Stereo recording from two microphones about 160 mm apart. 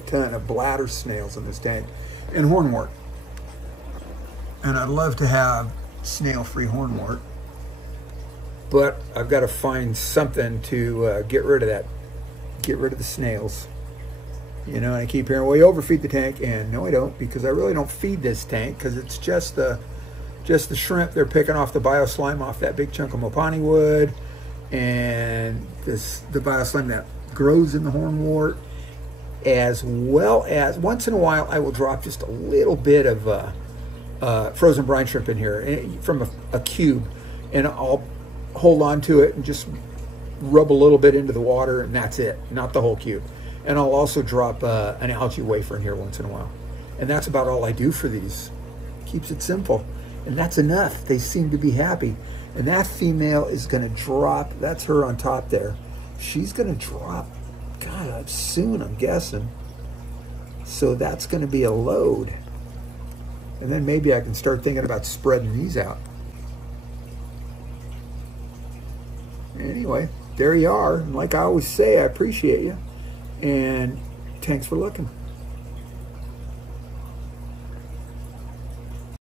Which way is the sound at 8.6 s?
25° right (ahead or behind).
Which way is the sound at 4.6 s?
25° right (ahead or behind).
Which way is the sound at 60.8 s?
40° right (ahead or behind).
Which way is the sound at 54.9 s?
25° right (ahead or behind).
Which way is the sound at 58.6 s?
40° right (ahead or behind).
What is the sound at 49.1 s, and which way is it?
Speech, 20° right (ahead or behind).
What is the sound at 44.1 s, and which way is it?
Speech, 25° right (ahead or behind).